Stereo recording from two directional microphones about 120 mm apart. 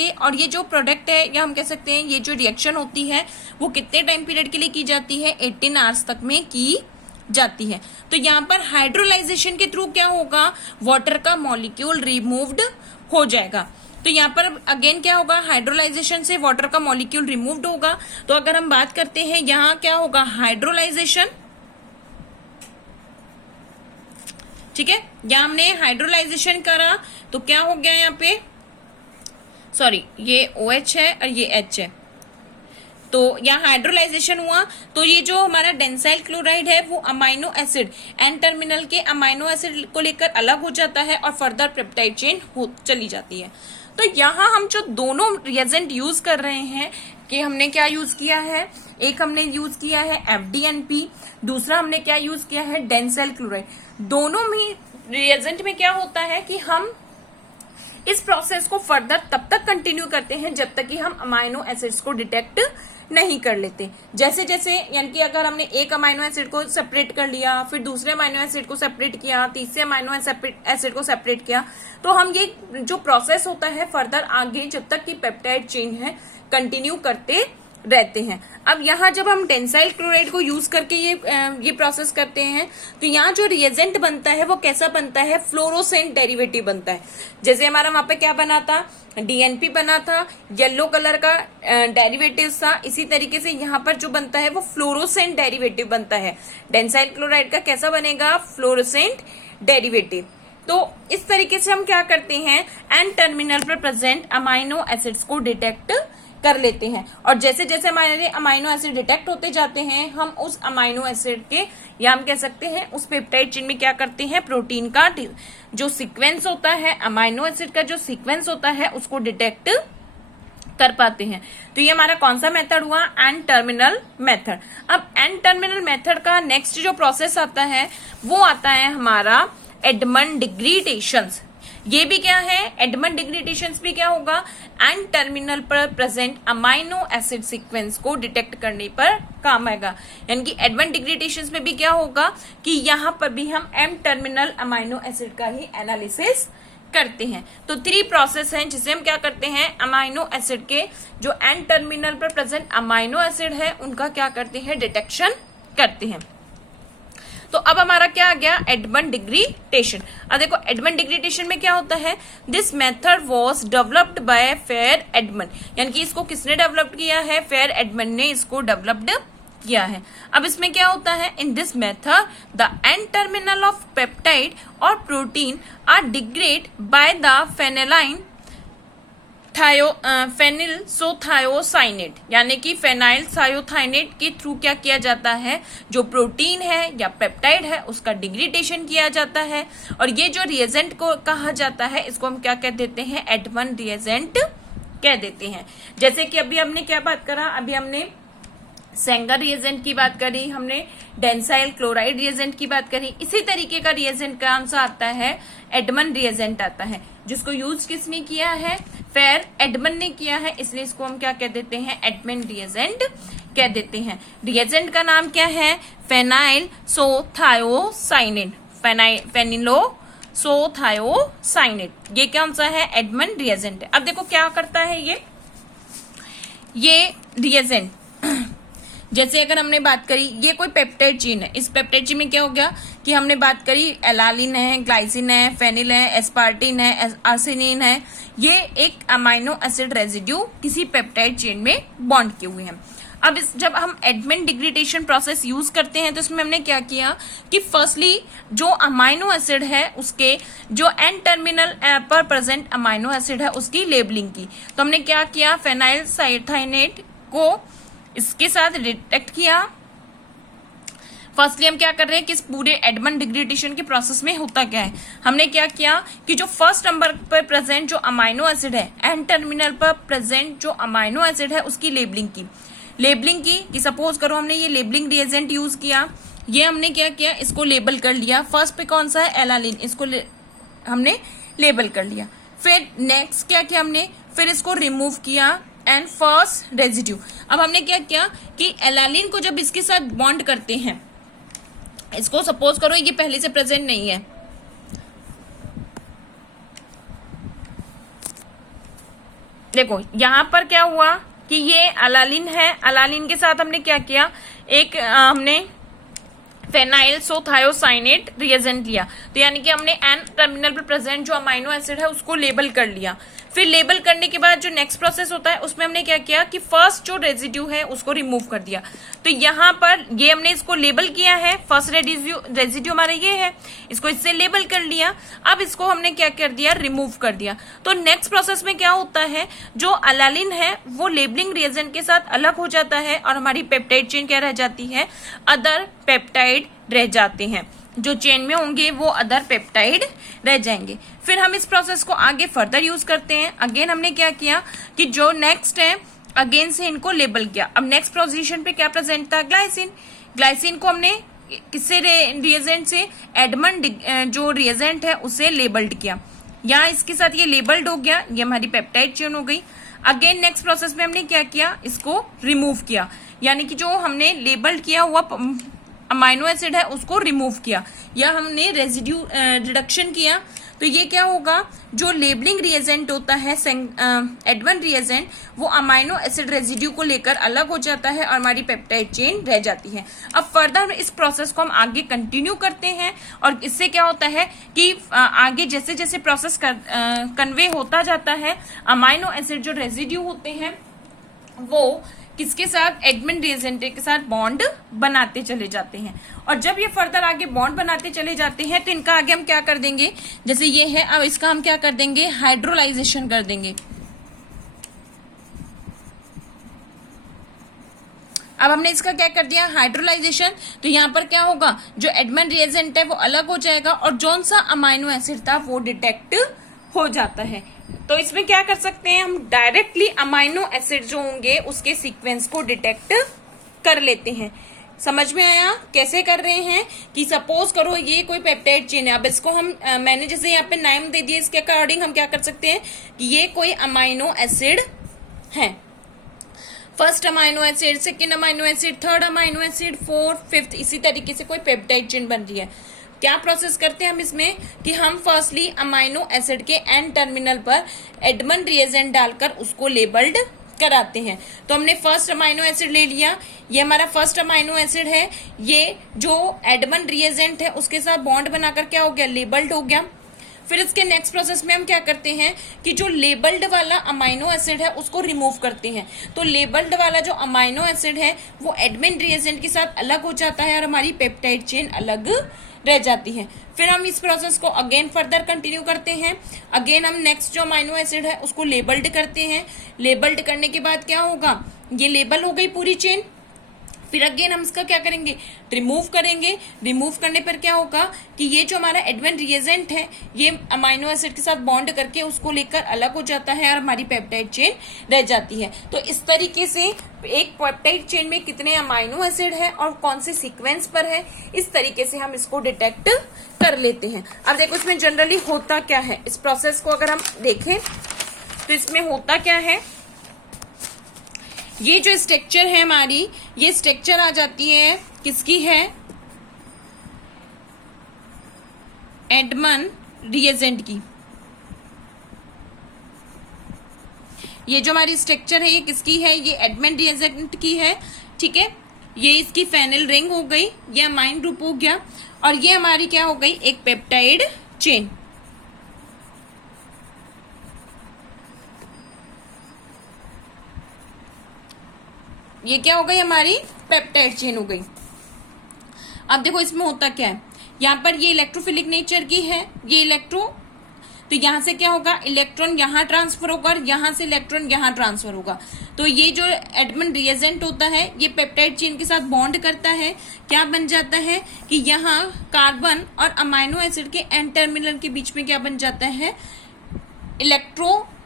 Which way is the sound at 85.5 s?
40° left (ahead or behind).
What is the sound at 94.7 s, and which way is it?
A woman's voice, 25° left (ahead or behind).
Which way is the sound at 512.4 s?
50° left (ahead or behind).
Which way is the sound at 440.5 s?
75° left (ahead or behind).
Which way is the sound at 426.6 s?
55° left (ahead or behind).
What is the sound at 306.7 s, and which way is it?
A woman's voice, 10° left (ahead or behind).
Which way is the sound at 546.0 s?
45° left (ahead or behind).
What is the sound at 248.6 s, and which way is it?
A woman's voice, 15° left (ahead or behind).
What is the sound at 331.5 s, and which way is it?
A woman's voice, 5° left (ahead or behind).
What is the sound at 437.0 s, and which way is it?
A woman's voice, 90° left.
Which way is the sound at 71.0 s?
25° left (ahead or behind).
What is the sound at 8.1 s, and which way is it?
A woman's voice, 50° left (ahead or behind).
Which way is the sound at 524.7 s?
35° left (ahead or behind).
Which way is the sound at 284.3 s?
25° left (ahead or behind).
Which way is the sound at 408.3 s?
30° left (ahead or behind).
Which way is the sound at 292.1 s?
55° left (ahead or behind).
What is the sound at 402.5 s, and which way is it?
A woman's voice, 45° left (ahead or behind).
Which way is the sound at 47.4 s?
5° left (ahead or behind).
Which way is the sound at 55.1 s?
5° left (ahead or behind).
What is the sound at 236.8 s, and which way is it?
A woman's voice, 25° left (ahead or behind).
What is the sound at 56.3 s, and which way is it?
A woman's voice, 20° left (ahead or behind).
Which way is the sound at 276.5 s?
50° left (ahead or behind).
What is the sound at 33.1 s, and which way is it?
A woman's voice, 70° left (ahead or behind).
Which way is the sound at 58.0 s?
20° left (ahead or behind).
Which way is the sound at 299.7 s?
15° left (ahead or behind).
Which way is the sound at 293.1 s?
55° left (ahead or behind).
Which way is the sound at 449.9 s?
75° left (ahead or behind).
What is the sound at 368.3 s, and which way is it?
A woman's voice, 55° left (ahead or behind).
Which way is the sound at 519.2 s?
55° left (ahead or behind).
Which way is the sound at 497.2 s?
15° left (ahead or behind).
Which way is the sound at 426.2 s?
30° left (ahead or behind).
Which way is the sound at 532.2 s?
40° left (ahead or behind).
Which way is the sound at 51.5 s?
20° left (ahead or behind).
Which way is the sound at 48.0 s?
20° left (ahead or behind).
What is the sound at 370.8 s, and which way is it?
A woman's voice, 30° left (ahead or behind).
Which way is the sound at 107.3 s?
25° left (ahead or behind).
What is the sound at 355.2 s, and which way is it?
A woman's voice, 15° left (ahead or behind).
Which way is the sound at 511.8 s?
20° left (ahead or behind).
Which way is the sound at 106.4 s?
35° left (ahead or behind).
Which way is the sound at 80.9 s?
45° left (ahead or behind).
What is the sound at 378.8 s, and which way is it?
A woman's voice, 30° left (ahead or behind).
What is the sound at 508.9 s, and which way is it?
A woman's voice, 10° left (ahead or behind).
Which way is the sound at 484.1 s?
90° left.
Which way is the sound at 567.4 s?
45° left (ahead or behind).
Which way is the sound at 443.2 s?
90° left.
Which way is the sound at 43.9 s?
25° left (ahead or behind).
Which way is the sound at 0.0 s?
40° left (ahead or behind).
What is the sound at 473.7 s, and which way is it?
A woman's voice, 85° left.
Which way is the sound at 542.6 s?
35° left (ahead or behind).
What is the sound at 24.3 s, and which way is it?
A woman's voice, 75° left (ahead or behind).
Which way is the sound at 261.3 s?
10° left (ahead or behind).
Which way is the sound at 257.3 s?
Centre (ahead or behind).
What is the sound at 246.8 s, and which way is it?
A woman's voice, 35° left (ahead or behind).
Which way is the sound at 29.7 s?
75° left (ahead or behind).